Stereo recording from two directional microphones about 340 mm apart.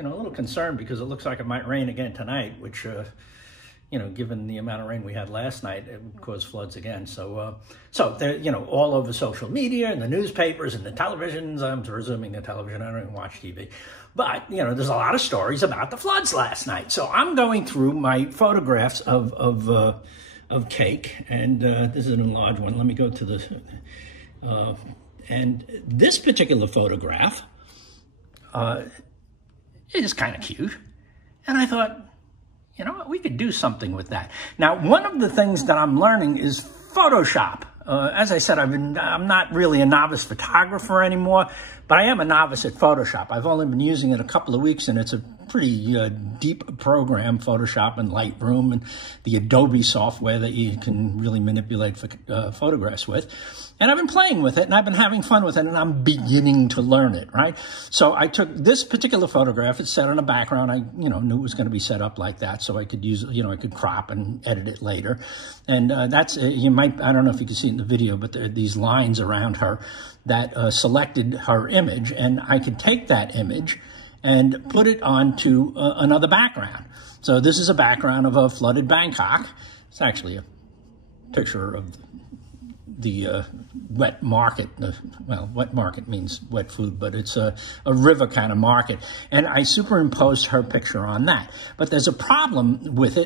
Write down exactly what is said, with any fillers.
You know, a little concerned because it looks like it might rain again tonight, which, uh, you know, given the amount of rain we had last night, it would cause floods again. So, uh, so there, you know, all over social media and the newspapers and the televisions. I'm presuming the television. I don't even watch T V, but you know, there's a lot of stories about the floods last night. So I'm going through my photographs of of uh, of cake, and uh, this is an enlarged one. Let me go to the, uh, and this particular photograph. Uh, It is kind of cute. And I thought, you know what, we could do something with that. Now, one of the things that I'm learning is Photoshop. Uh, as I said, I've been, I'm not really a novice photographer anymore, but I am a novice at Photoshop. I've only been using it a couple of weeks, and it's a pretty uh, deep program, Photoshop and Lightroom and the Adobe software that you can really manipulate uh, photographs with. And I've been playing with it, and I've been having fun with it, and I'm beginning to learn it, right? So I took this particular photograph. It's set on a background. I, you know, knew it was going to be set up like that, so I could use, you know, I could crop and edit it later. And uh, that's, uh, you might, I don't know if you can see it in the video, but there are these lines around her that uh, selected her image, and I could take that image and put it onto uh, another background. So this is a background of a flooded Bangkok. It's actually a picture of the uh, wet market. Uh, well, wet market means wet food, but it's a, a river kind of market. And I superimposed her picture on that. But there's a problem with it.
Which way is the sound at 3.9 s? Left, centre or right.
Centre.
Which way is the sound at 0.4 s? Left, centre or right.
Centre.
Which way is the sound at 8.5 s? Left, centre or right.
Centre.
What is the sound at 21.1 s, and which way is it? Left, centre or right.
Speech, right.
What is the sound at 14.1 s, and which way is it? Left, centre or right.
Speech, centre.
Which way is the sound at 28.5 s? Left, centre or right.
Centre.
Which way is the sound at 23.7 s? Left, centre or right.
Right.